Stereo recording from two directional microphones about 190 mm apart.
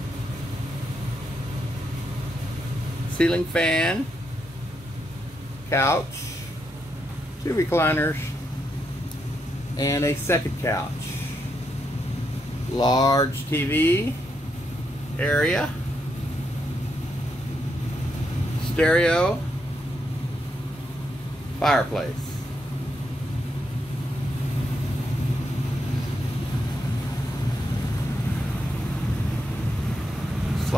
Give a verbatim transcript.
ceiling fan, couch, two recliners, and a second couch. Large T V area, stereo, fireplace.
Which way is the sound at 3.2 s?
5° left (ahead or behind).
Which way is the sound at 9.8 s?
15° left (ahead or behind).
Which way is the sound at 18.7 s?
5° left (ahead or behind).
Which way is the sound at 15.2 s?
10° left (ahead or behind).